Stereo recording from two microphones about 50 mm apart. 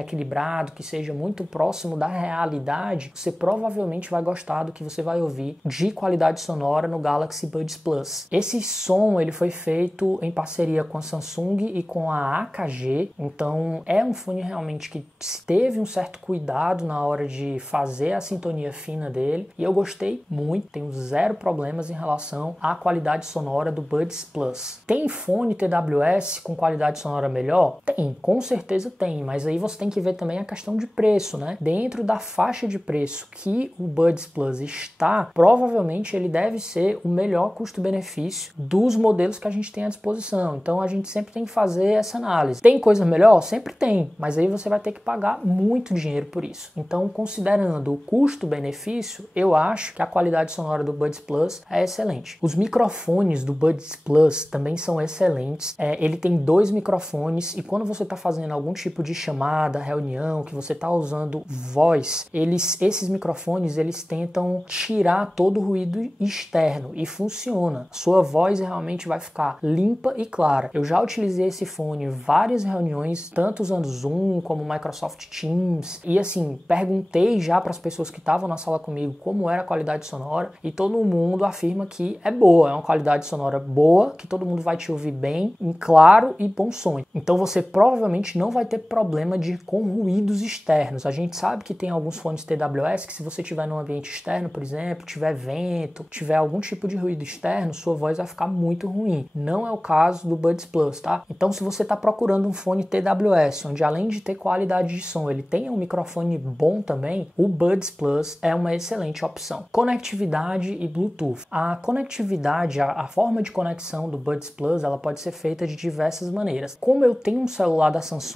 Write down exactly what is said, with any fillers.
equilibrado, que seja muito próximo da realidade, você provavelmente vai gostar do que você vai ouvir de qualidade sonora no Galaxy Buds Plus. Esse som ele foi feito em parceria com a Samsung e com a A K G, então é um fone realmente que teve um certo cuidado na hora de fazer a sintonia fina dele, e eu gostei muito, tenho zero problemas em relação à qualidade sonora do Buds Plus. Tem fone T W S com qualidade sonora melhor? Tem, com certeza tem, mas aí você tem que ver também a questão de preço, né? Dentro da faixa de preço que o Buds Plus está, provavelmente ele deve ser o melhor custo-benefício dos modelos que a gente tem à disposição. Então a gente sempre tem que fazer essa análise. Tem coisa melhor? Sempre tem, mas aí você vai ter que pagar muito dinheiro por isso. Então, considerando o custo-benefício, eu acho que a qualidade sonora do Buds Plus é excelente. Os microfones do Buds Plus também são excelentes. É, ele tem dois microfones e quando você está fazendo algum tipo de chamada, reunião, que você está usando voz, eles, esses microfones eles tentam tirar todo o ruído externo e funciona. Sua voz realmente vai ficar limpa e clara. Eu já utilizei esse fone em várias reuniões, tanto usando Zoom como Microsoft Teams, e assim, perguntei já para as pessoas que estavam na sala comigo como era a qualidade sonora e todo mundo afirma que é boa, é uma qualidade sonora boa, que todo mundo vai te ouvir bem, em claro e bom som. Então você provavelmente não vai ter problema de com ruídos externos. A gente sabe que tem alguns fones T W S que se você estiver num ambiente externo, por exemplo, tiver vento, tiver algum tipo de ruído externo, sua voz vai ficar muito ruim. Não é o caso do Buds Plus, tá? Então se você está procurando um fone T W S, onde além de ter qualidade de som, ele tem um microfone bom também, o Buds Plus é uma excelente opção. Conectividade e Bluetooth. A conectividade, a, a forma de conexão do Buds Plus, ela pode ser feita de diversas maneiras. Como eu tenho um celular da Samsung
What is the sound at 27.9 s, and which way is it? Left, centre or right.
Speech, right.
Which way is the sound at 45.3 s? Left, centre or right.
Centre.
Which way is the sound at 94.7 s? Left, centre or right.
Centre.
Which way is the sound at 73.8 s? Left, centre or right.
Centre.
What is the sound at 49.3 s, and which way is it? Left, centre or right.
Speech, right.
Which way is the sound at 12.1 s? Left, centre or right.
Right.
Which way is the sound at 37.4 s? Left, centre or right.
Centre.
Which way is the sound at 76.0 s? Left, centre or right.
Right.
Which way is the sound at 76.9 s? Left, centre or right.
Centre.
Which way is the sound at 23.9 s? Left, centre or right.
Centre.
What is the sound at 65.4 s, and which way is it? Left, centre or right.
Speech, centre.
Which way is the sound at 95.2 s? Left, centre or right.
Centre.